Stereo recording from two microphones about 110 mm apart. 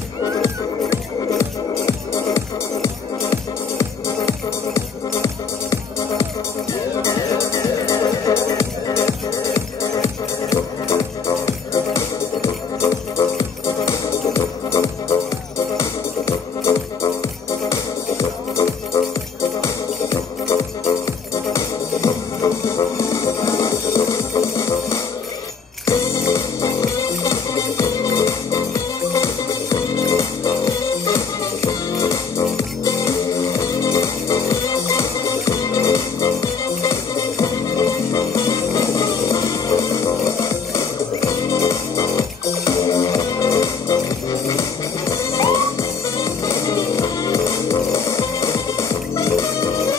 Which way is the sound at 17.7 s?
25° left (ahead or behind).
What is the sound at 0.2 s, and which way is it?
Music, 30° left (ahead or behind).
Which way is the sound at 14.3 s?
25° left (ahead or behind).